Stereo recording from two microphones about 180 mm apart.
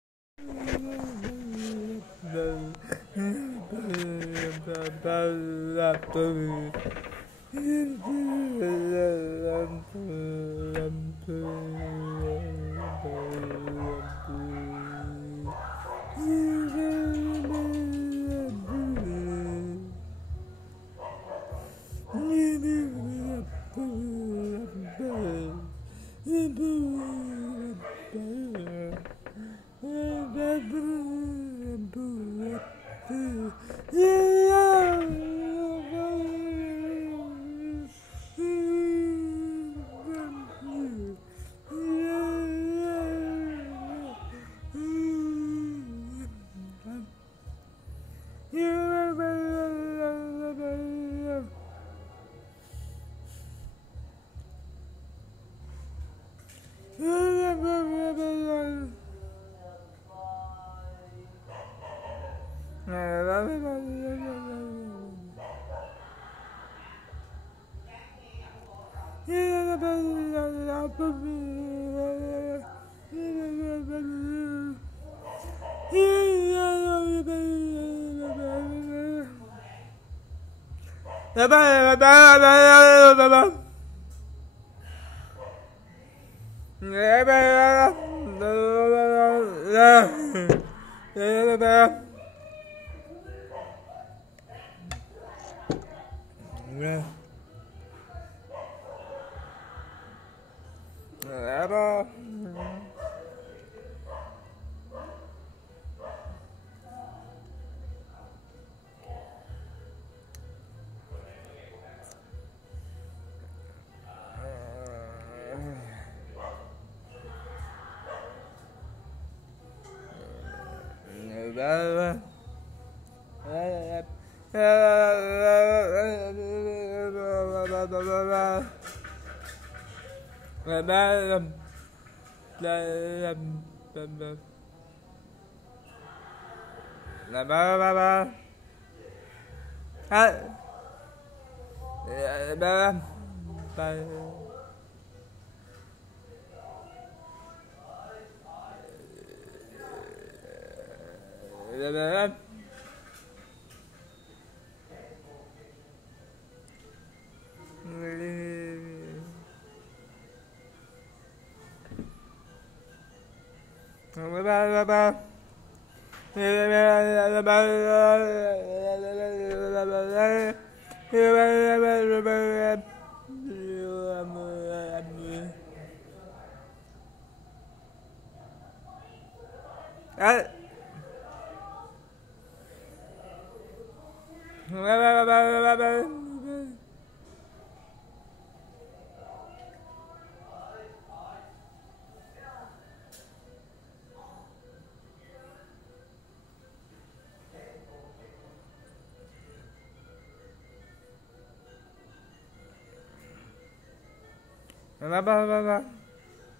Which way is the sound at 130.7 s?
25° right (ahead or behind).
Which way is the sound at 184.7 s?
25° right (ahead or behind).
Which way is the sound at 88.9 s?
10° right (ahead or behind).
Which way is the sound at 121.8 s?
15° right (ahead or behind).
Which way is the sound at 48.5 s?
15° right (ahead or behind).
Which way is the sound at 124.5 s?
20° right (ahead or behind).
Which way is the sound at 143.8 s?
20° right (ahead or behind).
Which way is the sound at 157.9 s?
10° right (ahead or behind).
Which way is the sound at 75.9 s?
20° right (ahead or behind).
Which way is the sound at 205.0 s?
15° right (ahead or behind).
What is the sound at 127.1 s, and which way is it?
Music, 15° right (ahead or behind).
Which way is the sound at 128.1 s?
20° right (ahead or behind).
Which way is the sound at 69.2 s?
15° right (ahead or behind).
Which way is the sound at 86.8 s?
20° right (ahead or behind).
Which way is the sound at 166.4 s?
15° right (ahead or behind).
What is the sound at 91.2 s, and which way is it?
Speech, 20° right (ahead or behind).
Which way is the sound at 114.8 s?
20° right (ahead or behind).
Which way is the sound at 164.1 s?
15° right (ahead or behind).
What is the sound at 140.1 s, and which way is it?
A man's voice, 15° right (ahead or behind).